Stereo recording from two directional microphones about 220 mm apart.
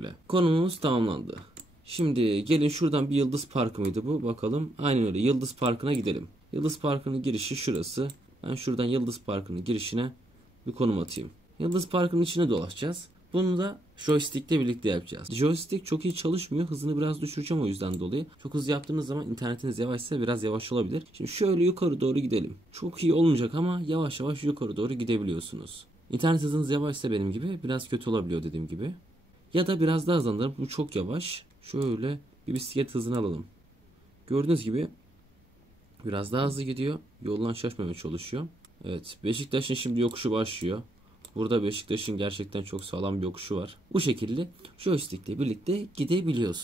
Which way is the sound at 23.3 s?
25° right (ahead or behind).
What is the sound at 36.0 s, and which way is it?
Speech, 25° right (ahead or behind).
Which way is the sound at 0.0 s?
25° right (ahead or behind).